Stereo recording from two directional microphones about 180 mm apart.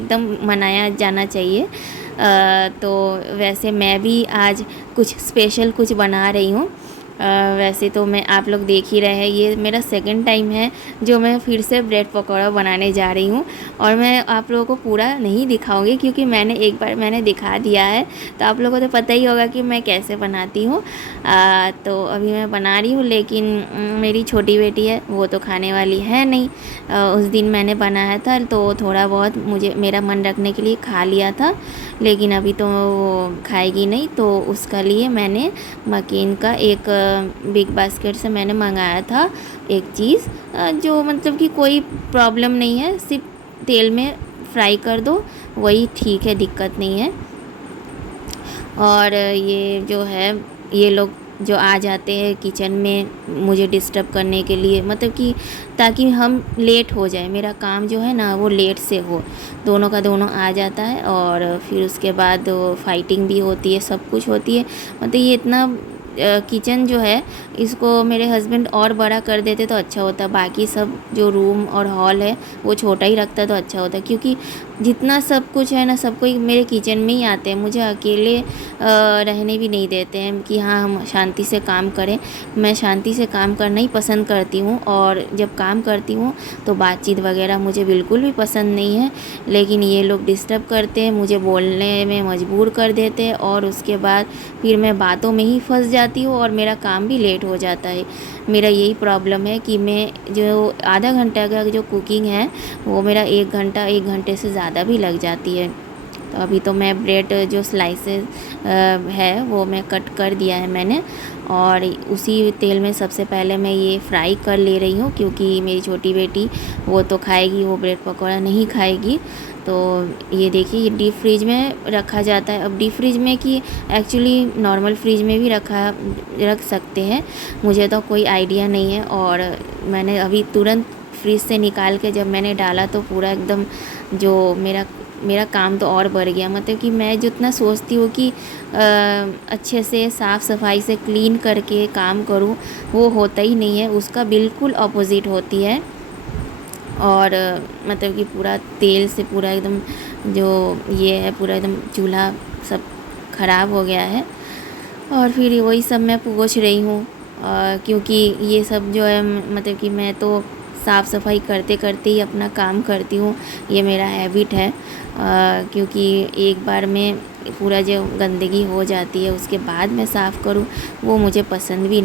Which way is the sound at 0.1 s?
45° right (ahead or behind).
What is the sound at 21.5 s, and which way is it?
A woman's voice, 45° right (ahead or behind).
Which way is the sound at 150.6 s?
50° right (ahead or behind).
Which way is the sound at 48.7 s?
50° right (ahead or behind).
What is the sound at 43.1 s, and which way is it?
Speech, 45° right (ahead or behind).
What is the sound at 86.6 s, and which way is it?
Speech, 50° right (ahead or behind).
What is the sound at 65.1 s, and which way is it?
A woman's voice, 45° right (ahead or behind).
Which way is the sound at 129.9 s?
50° right (ahead or behind).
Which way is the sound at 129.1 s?
45° right (ahead or behind).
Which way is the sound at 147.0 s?
50° right (ahead or behind).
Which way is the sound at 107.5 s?
50° right (ahead or behind).